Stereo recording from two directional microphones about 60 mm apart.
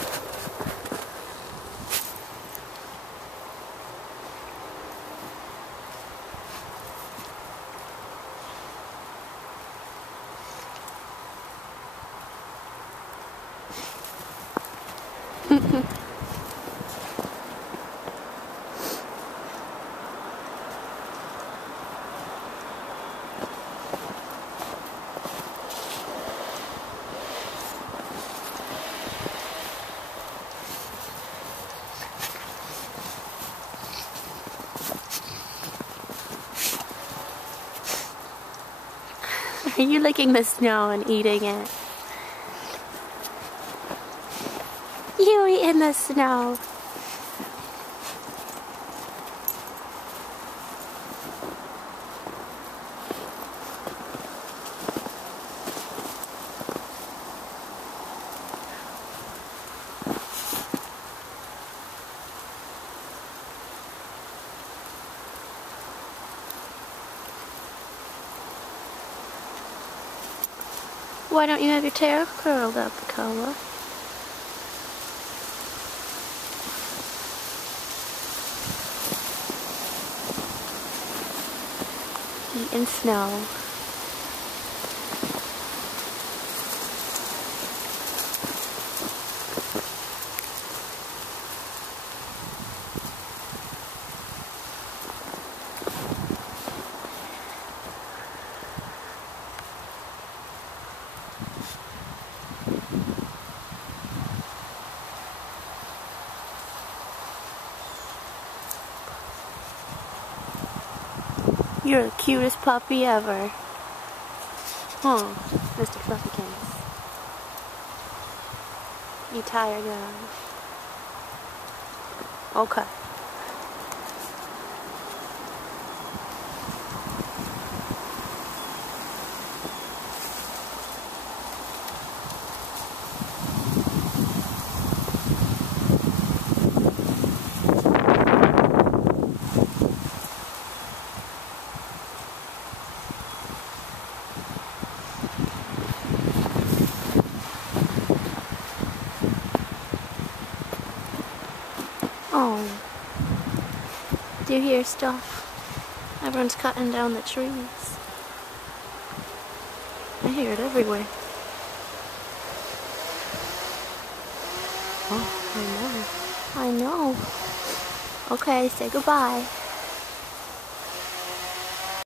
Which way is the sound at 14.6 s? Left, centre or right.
Right.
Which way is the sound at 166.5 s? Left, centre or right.
Centre.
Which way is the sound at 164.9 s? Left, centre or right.
Right.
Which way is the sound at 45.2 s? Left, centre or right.
Centre.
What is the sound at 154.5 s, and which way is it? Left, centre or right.
Speech, left.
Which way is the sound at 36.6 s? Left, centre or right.
Centre.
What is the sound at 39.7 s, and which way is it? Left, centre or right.
Speech, left.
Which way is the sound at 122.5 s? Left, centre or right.
Centre.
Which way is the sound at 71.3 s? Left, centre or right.
Centre.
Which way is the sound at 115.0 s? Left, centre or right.
Centre.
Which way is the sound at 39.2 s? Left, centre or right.
Centre.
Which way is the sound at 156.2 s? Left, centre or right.
Centre.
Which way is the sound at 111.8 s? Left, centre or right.
Left.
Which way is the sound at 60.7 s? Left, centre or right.
Centre.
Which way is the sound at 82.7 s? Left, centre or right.
Centre.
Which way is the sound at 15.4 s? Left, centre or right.
Centre.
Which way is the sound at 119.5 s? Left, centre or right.
Left.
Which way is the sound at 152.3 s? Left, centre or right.
Left.